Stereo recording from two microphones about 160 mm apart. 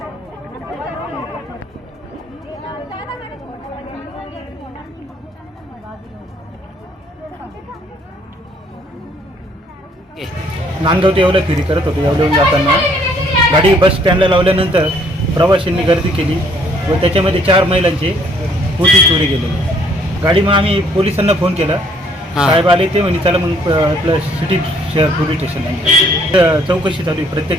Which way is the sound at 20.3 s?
35° right (ahead or behind).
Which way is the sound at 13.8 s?
30° right (ahead or behind).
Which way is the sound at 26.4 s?
25° right (ahead or behind).